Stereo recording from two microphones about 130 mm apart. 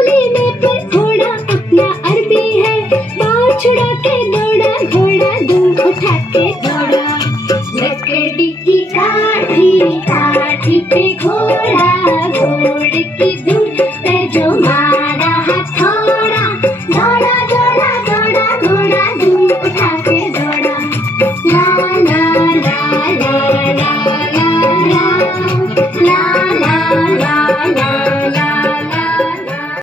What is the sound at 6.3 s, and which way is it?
Music, 35° left (ahead or behind).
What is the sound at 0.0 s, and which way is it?
Music, 10° left (ahead or behind).